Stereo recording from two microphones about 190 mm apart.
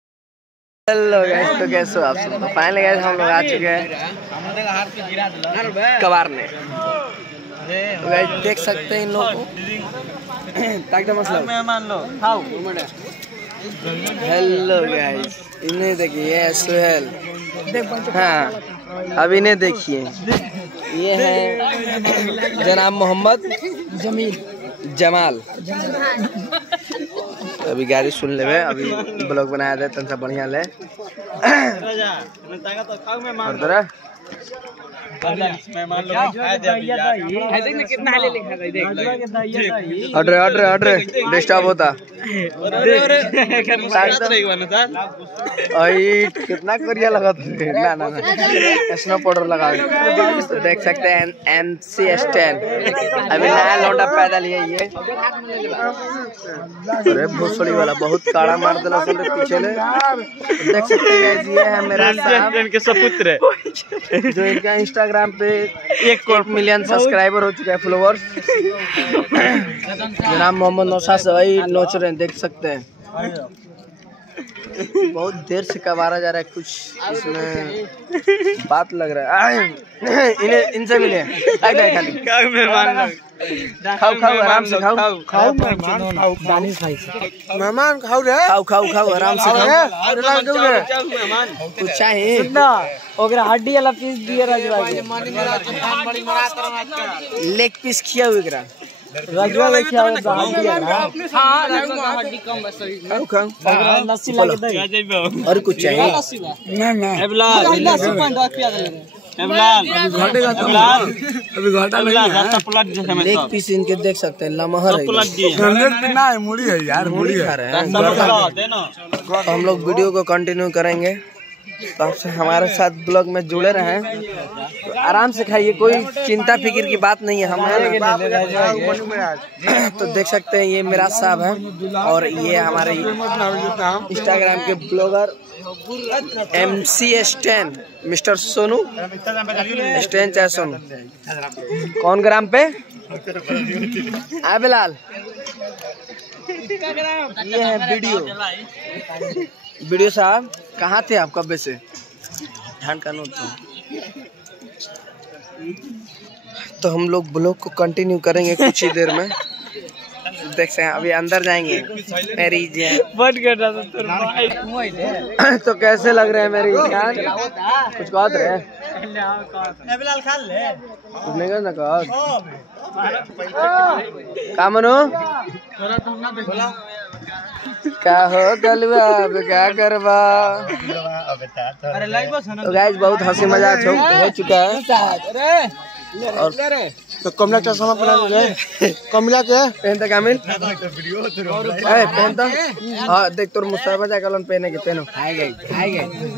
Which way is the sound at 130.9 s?
20° right (ahead or behind).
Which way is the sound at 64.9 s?
15° right (ahead or behind).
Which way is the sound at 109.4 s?
Centre (ahead or behind).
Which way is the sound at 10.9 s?
55° right (ahead or behind).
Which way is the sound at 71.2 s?
Centre (ahead or behind).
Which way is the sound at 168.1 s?
15° left (ahead or behind).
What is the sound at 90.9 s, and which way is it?
Speech, 20° left (ahead or behind).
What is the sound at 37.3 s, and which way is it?
A man's voice, 85° left.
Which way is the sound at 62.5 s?
Centre (ahead or behind).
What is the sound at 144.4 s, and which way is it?
Speech, 15° right (ahead or behind).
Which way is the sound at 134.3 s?
30° right (ahead or behind).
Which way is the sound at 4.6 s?
40° left (ahead or behind).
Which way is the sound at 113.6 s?
20° right (ahead or behind).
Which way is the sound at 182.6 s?
25° left (ahead or behind).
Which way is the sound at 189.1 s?
25° left (ahead or behind).